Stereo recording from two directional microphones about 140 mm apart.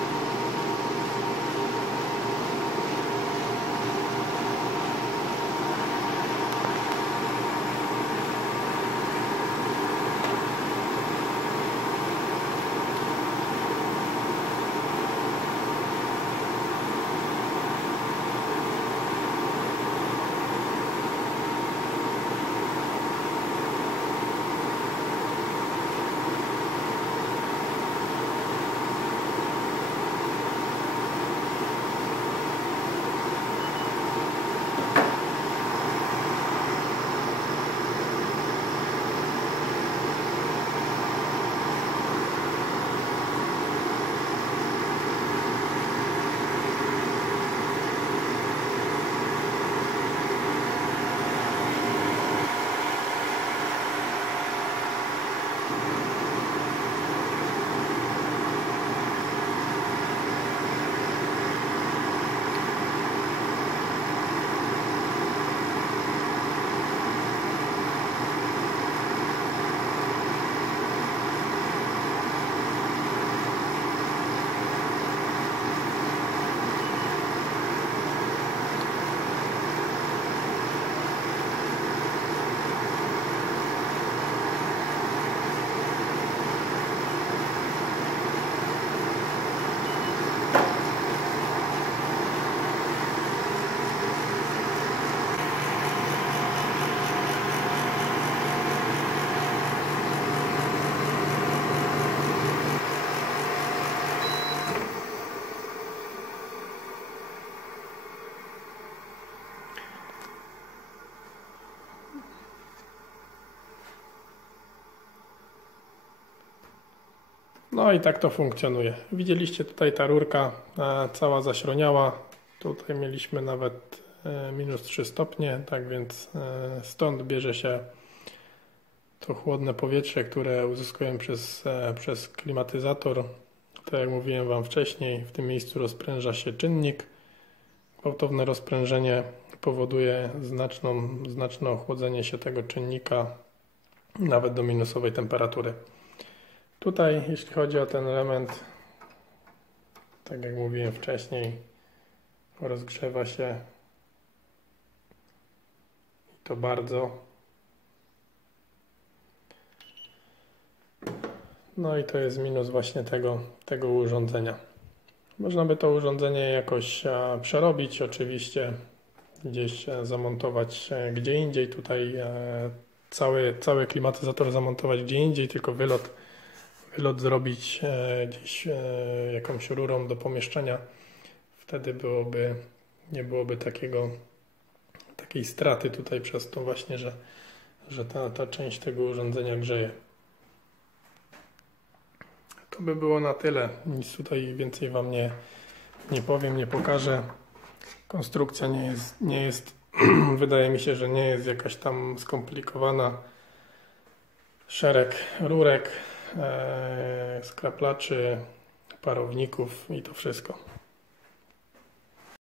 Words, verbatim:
No i tak to funkcjonuje. Widzieliście tutaj ta rurka cała zaśroniała. Tutaj mieliśmy nawet minus trzy stopnie, tak więc stąd bierze się to chłodne powietrze, które uzyskujemy przez, przez klimatyzator. Tak jak mówiłem Wam wcześniej, w tym miejscu rozpręża się czynnik. Gwałtowne rozprężenie powoduje znaczną, znaczne ochłodzenie się tego czynnika nawet do minusowej temperatury. Tutaj, jeśli chodzi o ten element, tak jak mówiłem wcześniej, rozgrzewa się i to bardzo. No i to jest minus właśnie tego, tego urządzenia. Można by to urządzenie jakoś przerobić, oczywiście gdzieś zamontować gdzie indziej. Tutaj cały, cały klimatyzator zamontować gdzie indziej, tylko wylot Wylot zrobić gdzieś jakąś rurą do pomieszczenia. Wtedy byłoby, nie byłoby takiego, takiej straty tutaj przez to właśnie, że, że ta, ta część tego urządzenia grzeje. To by było na tyle. Nic tutaj więcej Wam nie, nie powiem, nie pokażę. Konstrukcja nie jest, nie jest wydaje mi się, że nie jest jakaś tam skomplikowana. Szereg rurek, skraplaczy, parowników i to wszystko.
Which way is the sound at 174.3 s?
55° left (ahead or behind).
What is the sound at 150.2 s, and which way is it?
Speech, 30° left (ahead or behind).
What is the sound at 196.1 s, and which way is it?
Speech, 35° left (ahead or behind).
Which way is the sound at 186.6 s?
45° left (ahead or behind).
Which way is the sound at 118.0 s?
65° left (ahead or behind).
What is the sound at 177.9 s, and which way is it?
Speech, 50° left (ahead or behind).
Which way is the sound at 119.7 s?
35° left (ahead or behind).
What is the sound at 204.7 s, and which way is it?
Speech, 50° left (ahead or behind).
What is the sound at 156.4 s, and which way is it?
Speech, 25° left (ahead or behind).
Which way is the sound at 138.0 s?
60° left (ahead or behind).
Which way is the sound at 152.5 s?
25° left (ahead or behind).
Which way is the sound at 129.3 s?
65° left (ahead or behind).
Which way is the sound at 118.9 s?
45° left (ahead or behind).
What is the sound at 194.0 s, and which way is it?
Speech, 60° left (ahead or behind).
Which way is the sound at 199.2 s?
55° left (ahead or behind).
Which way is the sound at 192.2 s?
Centre (ahead or behind).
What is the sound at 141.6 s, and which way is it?
A man's voice, 70° left (ahead or behind).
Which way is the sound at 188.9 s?
45° left (ahead or behind).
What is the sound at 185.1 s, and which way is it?
Speech, 85° left.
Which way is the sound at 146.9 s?
35° left (ahead or behind).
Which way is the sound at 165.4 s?
45° left (ahead or behind).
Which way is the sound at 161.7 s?
30° left (ahead or behind).